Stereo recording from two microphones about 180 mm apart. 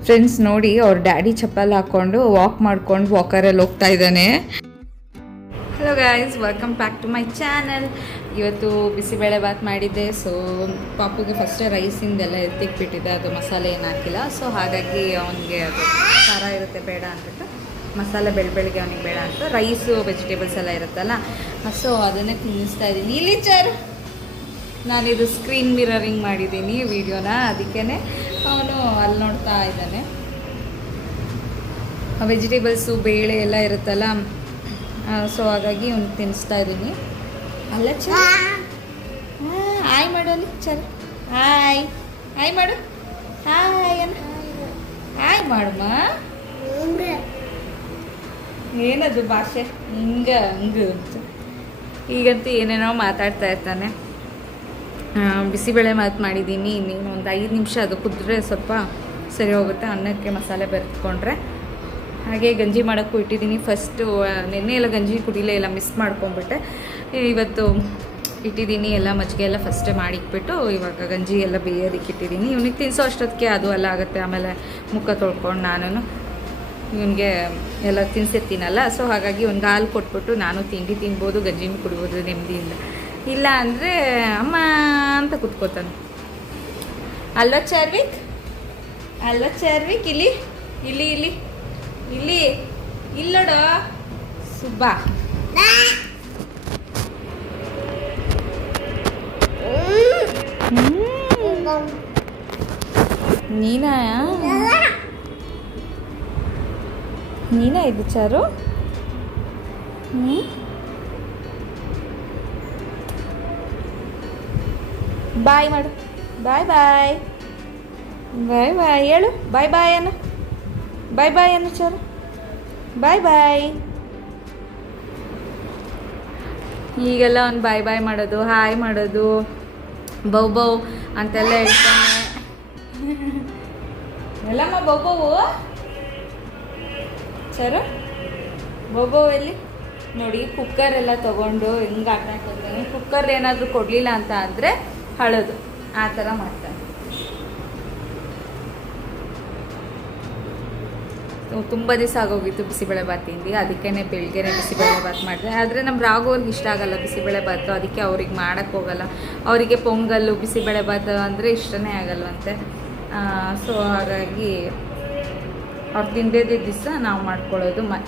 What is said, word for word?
Friends ನೋಡಿ ಅವ್ರ daddy ಚಪ್ಪಲ್ ಹಾಕ್ಕೊಂಡು ವಾಕ್ ಮಾಡ್ಕೊಂಡು ವಾಕರಲ್ಲಿ ಹೋಗ್ತಾ ಇದ್ದಾನೆ. Hello guys, welcome back to my channel. ಇವತ್ತು ಬಿಸಿಬೇಳೆ ಬಾತ್ ಮಾಡಿದ್ದೆ. ಸೊ ಪಾಪುಗೆ ಫಸ್ಟೇ ರೈಸಿಂದೆಲ್ಲ ಎತ್ತಿಕ್ಬಿಟ್ಟಿದ್ದೆ, ಅದು ಮಸಾಲೆ ಏನು ಹಾಕಿಲ್ಲ. ಸೊ ಹಾಗಾಗಿ ಅವನಿಗೆ ಅದು ಖಾರ ಇರುತ್ತೆ ಬೇಡ ಅಂದ್ಬಿಟ್ಟು ಮಸಾಲೆ ಬೆಳ ಬೆಳಿಗ್ಗೆ ಅವನಿಗೆ ಬೇಡ ಅಂತ ರೈಸು ವೆಜಿಟೇಬಲ್ಸ್ ಎಲ್ಲ ಇರುತ್ತಲ್ಲ, ಸೊ ಅದನ್ನೇ ತಿನ್ನಿಸ್ತಾ ಇದ್ದೀನಿ. ಇಲ್ಲಿ ಚರ್ ನಾನಿದು ಸ್ಕ್ರೀನ್ ಮಿರರಿಂಗ್ ಮಾಡಿದ್ದೀನಿ ವಿಡಿಯೋನ, ಅದಕ್ಕೇ ಅವನು ಅಲ್ಲಿ ನೋಡ್ತಾ ಇದ್ದಾನೆ. ವೆಜಿಟೇಬಲ್ಸು ಬೇಳೆ ಎಲ್ಲ ಇರುತ್ತಲ್ಲ, ಸೊ ಹಾಗಾಗಿ ಅವ್ನಿಗೆ ತಿನ್ನಿಸ್ತಾ ಇದ್ದೀನಿ. ಅಲ್ಲ ಚ ಹಾಯ್ ಮಾಡು ಅಲ್ಲಿ ಚರ್, ಹಾಯ್ ಹಾಯ್ ಮಾಡು, ಹಾಯ್ ಅನ್ನ ಹಾಯ್ ಮಾಡಮ್ಮ. ಏನದು ಭಾಷೆ ಹಿಂಗ ಹಂಗೆ ಅಂತ ಈಗಂತೂ ಏನೇನೋ ಮಾತಾಡ್ತಾ ಇರ್ತಾನೆ. ಬಿಸಿಬೇಳೆ ಮಾತು ಮಾಡಿದ್ದೀನಿ, ಇನ್ನೇನು ಒಂದು ಐದು ನಿಮಿಷ ಅದು ಕುದ್ರೆ ಸ್ವಲ್ಪ ಸರಿ ಹೋಗುತ್ತೆ, ಅನ್ನಕ್ಕೆ ಮಸಾಲೆ ಬೆರೆತ್ಕೊಂಡ್ರೆ. ಹಾಗೆ ಗಂಜಿ ಮಾಡೋಕ್ಕೂ ಇಟ್ಟಿದ್ದೀನಿ. ಫಸ್ಟು ನೆನ್ನೆ ಎಲ್ಲ ಗಂಜಿ ಕುಡಿಲೇ ಇಲ್ಲ, ಮಿಸ್ ಮಾಡ್ಕೊಂಡ್ಬಿಟ್ಟೆ. ಇವತ್ತು ಇಟ್ಟಿದ್ದೀನಿ, ಎಲ್ಲ ಮಜ್ಜಿಗೆ ಎಲ್ಲ ಫಸ್ಟೇ ಮಾಡಿಕ್ಬಿಟ್ಟು ಇವಾಗ ಗಂಜಿ ಎಲ್ಲ ಬೇಯೋದಕ್ಕೆ ಇಟ್ಟಿದ್ದೀನಿ. ಇವ್ನಿಗೆ ತಿನ್ಸೋ ಅಷ್ಟೊತ್ತಿಗೆ ಅದು ಎಲ್ಲ ಆಗುತ್ತೆ. ಆಮೇಲೆ ಮುಖ ತೊಳ್ಕೊಂಡು ನಾನು ಇವನಿಗೆ ಎಲ್ಲ ತಿನ್ಸಿರ್ತೀನಲ್ಲ, ಸೊ ಹಾಗಾಗಿ ಒಂದು ಹಾಲು ಕೊಟ್ಬಿಟ್ಟು ನಾನು ತಿಂಡಿ ತಿನ್ಬೋದು, ಗಂಜಿನೂ ಕುಡಿಬೋದು ನೆಮ್ಮದಿಯಿಂದ. ಇಲ್ಲ ಅಂದರೆ ಅಮ್ಮ ಅಂತ ಕುತ್ಕೋತಾನೆ. ಅಲ್ವಾ ಚಾರ್ವಿಕ್, ಅಲ್ವಾ ಚಾರ್ವಿಕ್, ಇಲ್ಲಿ ಇಲ್ಲಿ ಇಲ್ಲಿ ಇಲ್ಲಿ ಇಲ್ಲೋಡ ಸುಬ್ಬ. ನೀನಾ ನೀನಾ ಇದು ಚಾರು? ಹ್ಞೂ ಬಾಯ್ ಮಾಡು, ಬಾಯ್ ಬಾಯ್ ಬಾಯ್ ಬಾಯ್ ಹೇಳು, ಬಾಯ್ ಬಾಯ್ ಅನ್ನು, ಬಾಯ್ ಬಾಯ್ ಅನ್ನು ಚಾರು, ಬಾಯ್ ಬಾಯ್. ಈಗೆಲ್ಲ ಅವ್ನು ಬಾಯ್ ಬಾಯ್ ಮಾಡೋದು, ಹಾಯ್ ಮಾಡೋದು, ಬೌ ಬೌ ಅಂತೆಲ್ಲ ಹೇಳ್ತಾನೆ. ಎಲ್ಲಮ್ಮ ಬೌ ಬೌವು ಚಾರು, ಬೌ ಬೌ ಎಲ್ಲಿ ನೋಡಿ. ಕುಕ್ಕರ್ ಎಲ್ಲ ತೊಗೊಂಡು ಹೆಂಗೆ ಆಟ ಹಾಕಿದ್ದಾನೆ. ಕುಕ್ಕರ್ ಏನಾದರೂ ಕೊಡಲಿಲ್ಲ ಅಂತ ಅಂದರೆ ಹಳೋದು, ಆ ಥರ ಮಾಡ್ತಾನೆ. ತುಂಬ ದಿವಸ ಆಗೋಗಿತ್ತು ಬಿಸಿಬೇಳೆ ಬಾತ್ ತಿಂದು, ಅದಕ್ಕೇ ಬೆಳಗ್ಗೆನೇ ಬಿಸಿಬೇಳೆ ಬಾತ್ ಮಾಡಿದೆ. ಆದರೆ ನಮ್ಮ ರಾಘವ್ರಿಗೆ ಇಷ್ಟ ಆಗಲ್ಲ ಬಿಸಿಬೇಳೆ ಬಾತು, ಅದಕ್ಕೆ ಅವ್ರಿಗೆ ಮಾಡೋಕ್ಕೆ ಹೋಗಲ್ಲ. ಅವರಿಗೆ ಪೊಂಗಲ್ಲು ಬಿಸಿಬೇಳೆ ಬಾತ್ ಅಂದರೆ ಇಷ್ಟನೇ ಆಗಲ್ವಂತೆ. ಸೊ ಹಾಗಾಗಿ ಅವ್ರು ತಿಂದಿದ್ದ ದಿವಸ ನಾವು ಮಾಡ್ಕೊಳ್ಳೋದು. ಮ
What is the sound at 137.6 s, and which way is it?
A woman's voice, 35° left (ahead or behind).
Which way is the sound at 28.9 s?
45° left (ahead or behind).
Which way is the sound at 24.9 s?
20° left (ahead or behind).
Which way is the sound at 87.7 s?
30° left (ahead or behind).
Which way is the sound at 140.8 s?
40° left (ahead or behind).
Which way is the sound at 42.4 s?
45° left (ahead or behind).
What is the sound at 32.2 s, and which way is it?
A woman's voice, 10° left (ahead or behind).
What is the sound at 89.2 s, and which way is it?
A woman's voice, 40° left (ahead or behind).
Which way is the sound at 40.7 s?
50° left (ahead or behind).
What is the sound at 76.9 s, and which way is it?
A woman's voice, centre (ahead or behind).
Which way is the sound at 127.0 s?
Centre (ahead or behind).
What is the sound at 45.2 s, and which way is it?
A woman's voice, 45° left (ahead or behind).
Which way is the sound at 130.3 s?
Centre (ahead or behind).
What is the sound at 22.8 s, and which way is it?
A woman's voice, 45° left (ahead or behind).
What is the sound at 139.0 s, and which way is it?
A woman's voice, 40° left (ahead or behind).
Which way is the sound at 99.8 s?
Centre (ahead or behind).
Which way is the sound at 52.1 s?
10° left (ahead or behind).